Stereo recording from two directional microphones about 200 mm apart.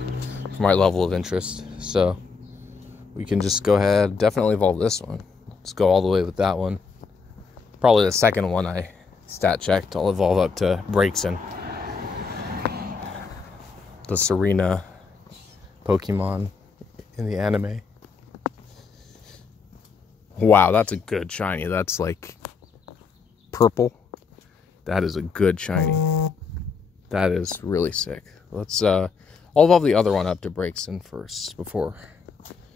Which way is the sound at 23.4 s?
15° left (ahead or behind).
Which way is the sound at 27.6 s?
15° left (ahead or behind).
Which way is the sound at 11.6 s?
50° right (ahead or behind).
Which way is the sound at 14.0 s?
5° left (ahead or behind).